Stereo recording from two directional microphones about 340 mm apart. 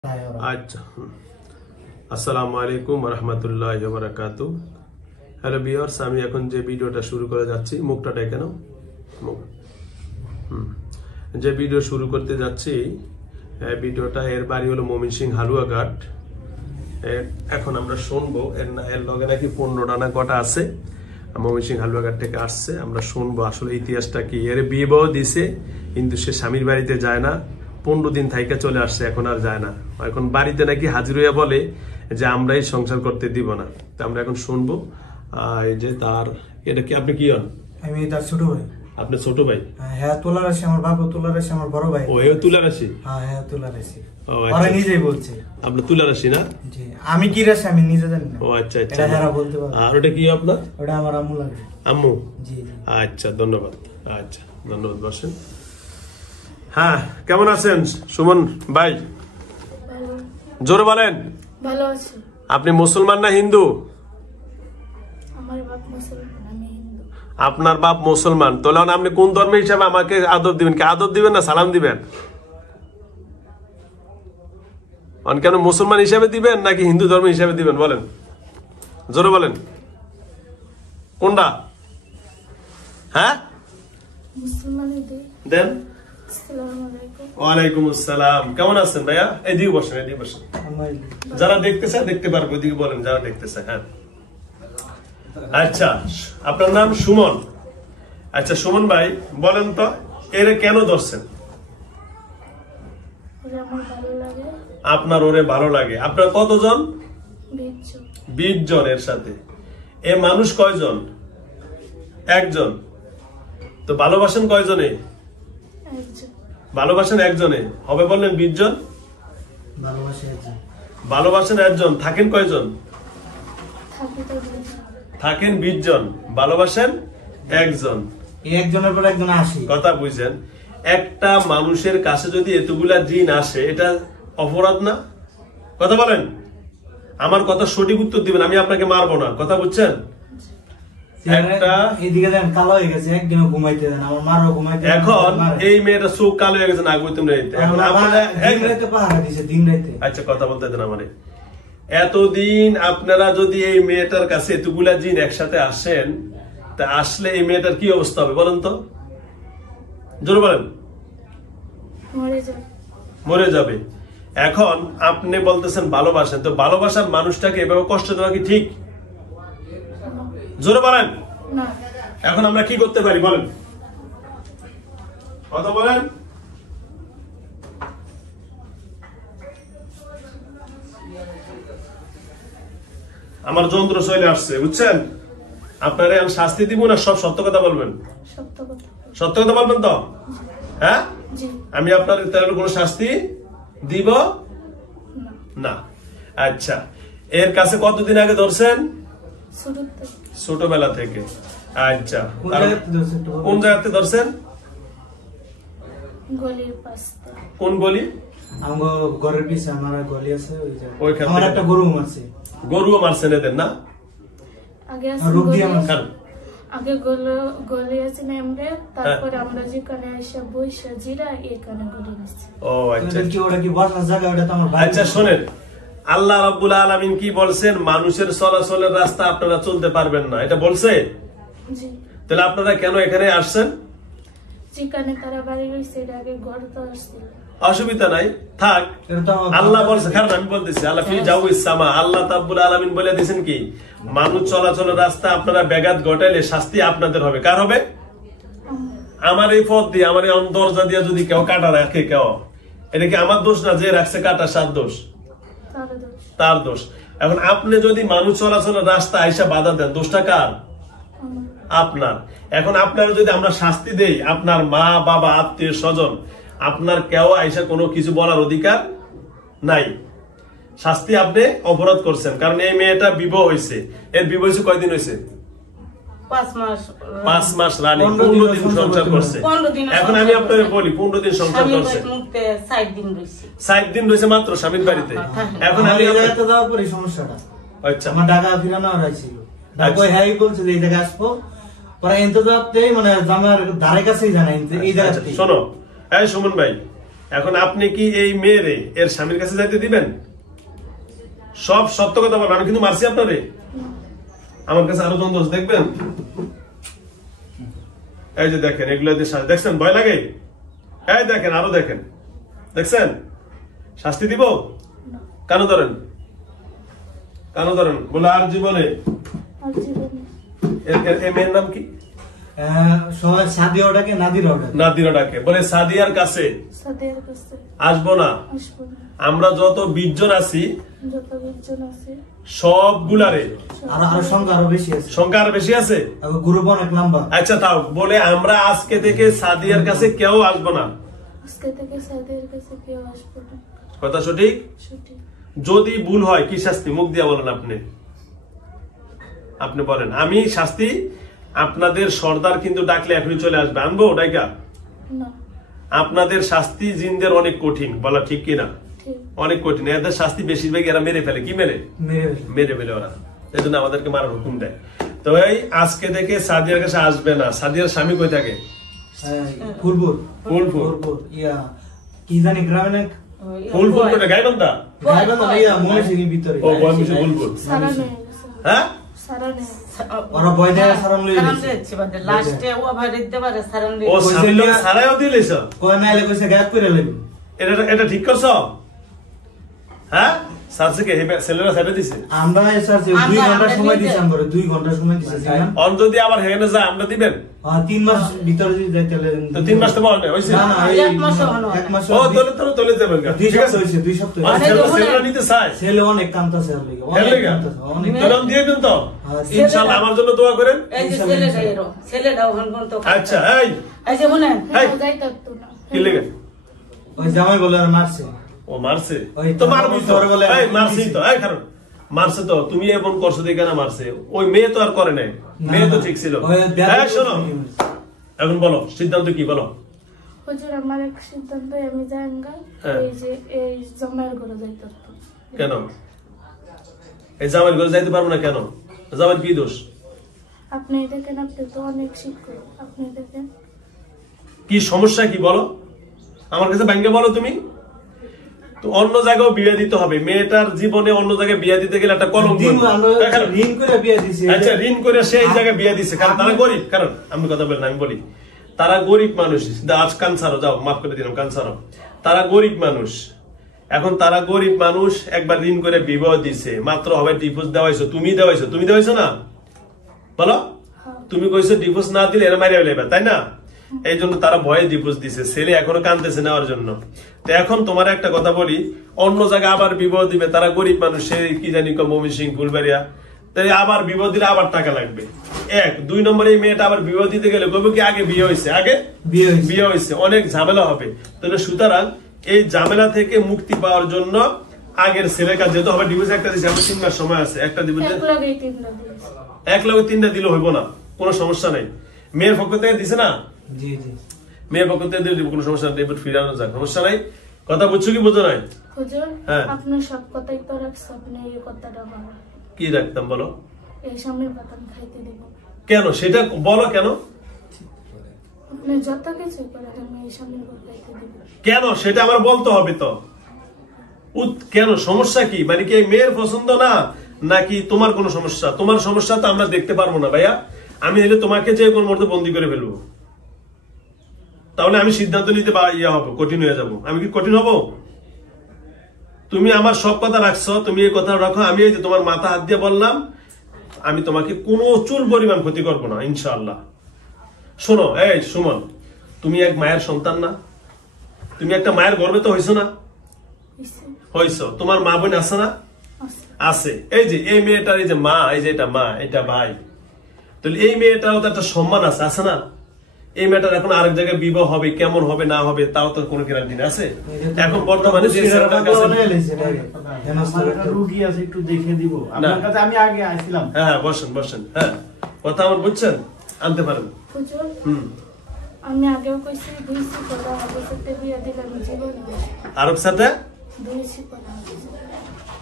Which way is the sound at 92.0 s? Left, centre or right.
Centre.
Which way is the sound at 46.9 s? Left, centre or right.
Centre.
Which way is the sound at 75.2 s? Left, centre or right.
Centre.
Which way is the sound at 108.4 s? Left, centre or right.
Centre.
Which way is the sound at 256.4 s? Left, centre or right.
Centre.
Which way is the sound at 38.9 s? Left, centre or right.
Left.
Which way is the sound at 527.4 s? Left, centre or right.
Centre.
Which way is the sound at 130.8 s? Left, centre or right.
Centre.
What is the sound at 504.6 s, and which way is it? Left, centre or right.
A man's voice, centre.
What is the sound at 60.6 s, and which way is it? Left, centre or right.
A man's voice, centre.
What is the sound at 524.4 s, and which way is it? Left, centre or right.
A man's voice, centre.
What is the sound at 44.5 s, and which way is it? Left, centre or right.
Speech, centre.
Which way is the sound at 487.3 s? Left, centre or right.
Centre.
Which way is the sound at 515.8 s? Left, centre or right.
Centre.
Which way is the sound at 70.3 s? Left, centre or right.
Centre.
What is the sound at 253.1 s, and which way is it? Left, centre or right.
A man's voice, centre.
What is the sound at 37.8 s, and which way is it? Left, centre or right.
Speech, centre.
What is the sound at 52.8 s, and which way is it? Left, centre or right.
Speech, left.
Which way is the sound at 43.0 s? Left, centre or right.
Centre.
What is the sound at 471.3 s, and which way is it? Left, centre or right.
A man's voice, centre.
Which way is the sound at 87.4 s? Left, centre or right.
Centre.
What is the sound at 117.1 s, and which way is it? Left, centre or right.
A man's voice, centre.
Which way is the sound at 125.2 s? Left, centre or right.
Centre.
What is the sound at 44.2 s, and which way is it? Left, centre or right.
Speech, centre.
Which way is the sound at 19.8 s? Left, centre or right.
Centre.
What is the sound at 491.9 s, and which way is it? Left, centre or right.
A man's voice, centre.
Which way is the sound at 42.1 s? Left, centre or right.
Centre.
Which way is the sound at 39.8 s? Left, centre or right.
Centre.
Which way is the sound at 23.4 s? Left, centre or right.
Centre.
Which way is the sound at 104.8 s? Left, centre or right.
Centre.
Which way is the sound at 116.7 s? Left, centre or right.
Centre.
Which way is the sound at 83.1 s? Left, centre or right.
Centre.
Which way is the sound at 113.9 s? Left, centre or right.
Centre.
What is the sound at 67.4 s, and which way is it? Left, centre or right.
A man's voice, centre.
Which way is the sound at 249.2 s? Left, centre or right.
Centre.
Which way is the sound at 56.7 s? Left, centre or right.
Centre.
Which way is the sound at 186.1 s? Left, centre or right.
Centre.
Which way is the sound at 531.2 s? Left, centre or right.
Centre.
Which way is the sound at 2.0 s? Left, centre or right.
Centre.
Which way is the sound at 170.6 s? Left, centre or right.
Centre.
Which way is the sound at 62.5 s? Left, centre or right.
Centre.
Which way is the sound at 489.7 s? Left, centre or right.
Centre.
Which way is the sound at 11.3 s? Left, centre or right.
Centre.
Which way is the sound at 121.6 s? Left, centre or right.
Centre.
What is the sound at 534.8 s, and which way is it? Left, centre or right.
A man's voice, centre.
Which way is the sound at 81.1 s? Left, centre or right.
Centre.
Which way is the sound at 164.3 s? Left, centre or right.
Centre.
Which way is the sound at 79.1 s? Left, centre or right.
Centre.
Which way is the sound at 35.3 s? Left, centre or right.
Centre.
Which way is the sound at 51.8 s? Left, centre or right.
Left.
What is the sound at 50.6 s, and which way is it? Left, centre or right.
A man's voice, centre.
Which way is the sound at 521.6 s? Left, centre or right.
Centre.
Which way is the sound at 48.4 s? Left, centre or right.
Centre.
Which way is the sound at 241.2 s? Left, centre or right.
Centre.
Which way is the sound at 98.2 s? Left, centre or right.
Centre.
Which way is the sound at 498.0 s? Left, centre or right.
Centre.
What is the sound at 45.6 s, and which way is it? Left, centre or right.
Speech, centre.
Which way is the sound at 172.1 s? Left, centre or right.
Centre.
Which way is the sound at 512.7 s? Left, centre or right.
Centre.